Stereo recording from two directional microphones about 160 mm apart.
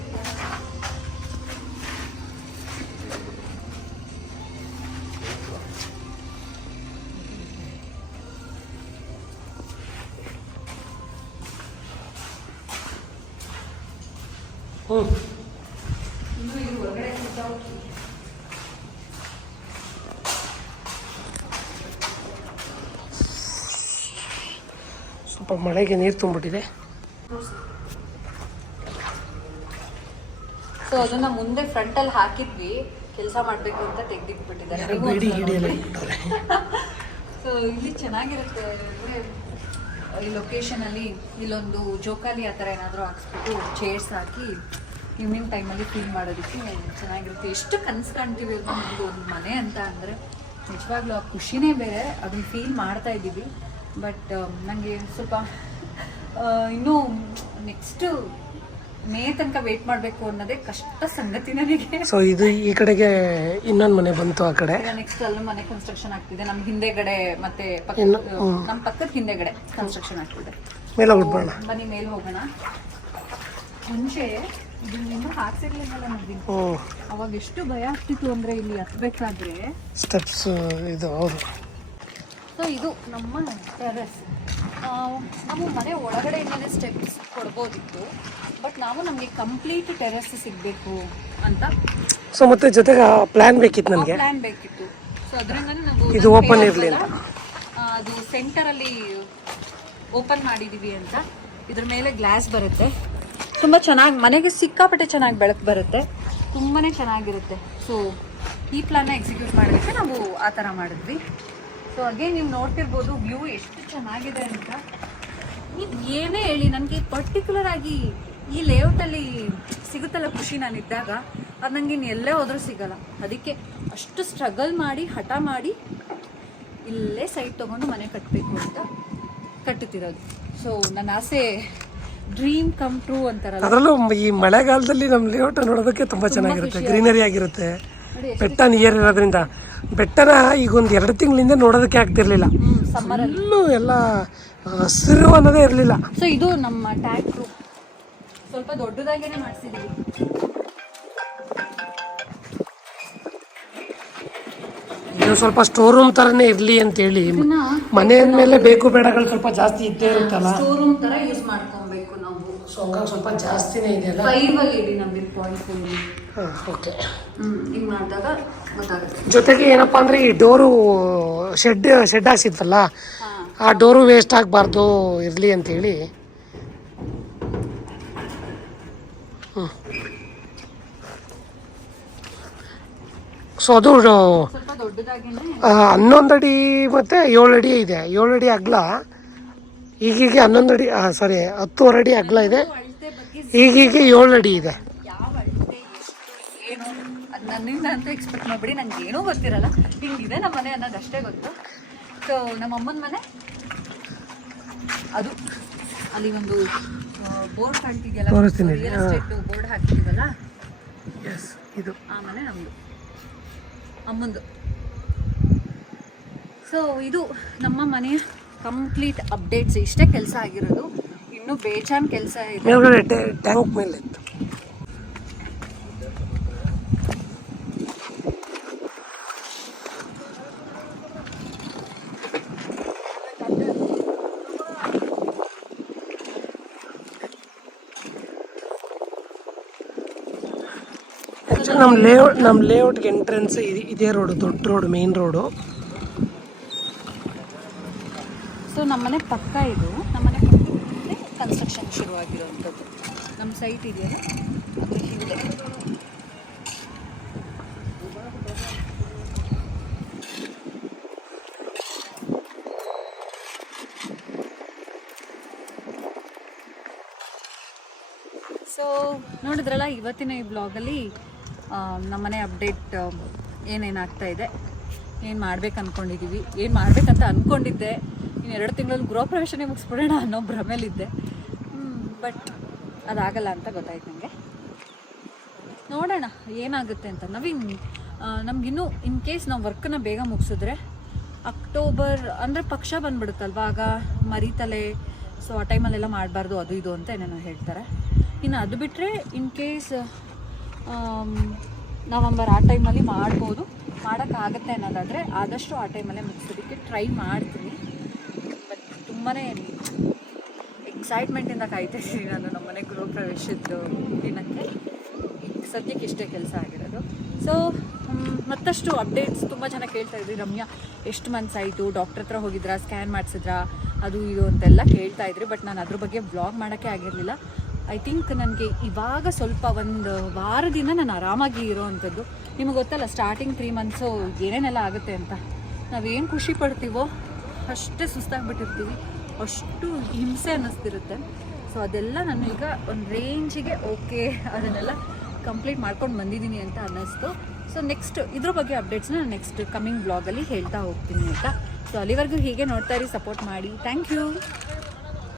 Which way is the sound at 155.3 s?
15° left (ahead or behind).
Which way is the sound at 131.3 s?
75° left (ahead or behind).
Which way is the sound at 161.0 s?
30° right (ahead or behind).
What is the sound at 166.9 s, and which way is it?
Speech, 30° left (ahead or behind).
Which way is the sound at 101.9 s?
85° left.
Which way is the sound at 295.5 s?
15° left (ahead or behind).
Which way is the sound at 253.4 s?
80° left.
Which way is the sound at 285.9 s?
5° left (ahead or behind).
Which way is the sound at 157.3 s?
Centre (ahead or behind).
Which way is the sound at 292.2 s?
5° left (ahead or behind).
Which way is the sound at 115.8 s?
5° left (ahead or behind).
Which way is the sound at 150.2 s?
5° left (ahead or behind).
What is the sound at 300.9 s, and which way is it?
Speech, 10° left (ahead or behind).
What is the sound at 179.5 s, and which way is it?
Speech, 25° left (ahead or behind).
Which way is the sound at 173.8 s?
25° left (ahead or behind).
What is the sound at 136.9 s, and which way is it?
Speech, 20° left (ahead or behind).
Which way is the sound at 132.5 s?
5° left (ahead or behind).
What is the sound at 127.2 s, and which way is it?
A woman's voice, 5° left (ahead or behind).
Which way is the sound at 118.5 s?
5° left (ahead or behind).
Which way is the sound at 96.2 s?
15° left (ahead or behind).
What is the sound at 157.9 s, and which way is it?
A man's voice, 20° left (ahead or behind).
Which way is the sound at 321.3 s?
5° left (ahead or behind).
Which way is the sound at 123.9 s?
5° left (ahead or behind).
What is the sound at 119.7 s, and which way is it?
Speech, 10° left (ahead or behind).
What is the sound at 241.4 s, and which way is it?
Speech, 5° left (ahead or behind).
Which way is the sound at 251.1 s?
5° left (ahead or behind).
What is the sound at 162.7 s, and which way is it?
Speech, 25° left (ahead or behind).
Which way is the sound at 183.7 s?
30° left (ahead or behind).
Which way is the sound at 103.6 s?
45° left (ahead or behind).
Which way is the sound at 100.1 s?
90° left.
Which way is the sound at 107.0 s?
40° left (ahead or behind).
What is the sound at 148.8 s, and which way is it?
A man's voice, 10° left (ahead or behind).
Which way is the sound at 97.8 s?
85° left.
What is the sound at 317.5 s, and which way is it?
Speech, 10° left (ahead or behind).